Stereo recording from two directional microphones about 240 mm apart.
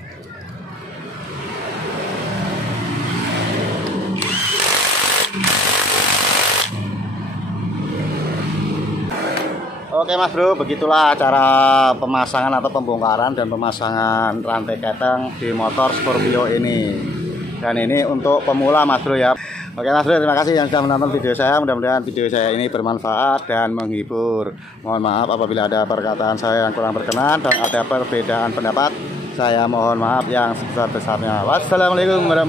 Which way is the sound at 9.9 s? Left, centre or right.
Centre.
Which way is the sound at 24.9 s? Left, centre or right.
Left.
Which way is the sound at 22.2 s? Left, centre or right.
Left.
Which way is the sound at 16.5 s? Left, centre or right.
Centre.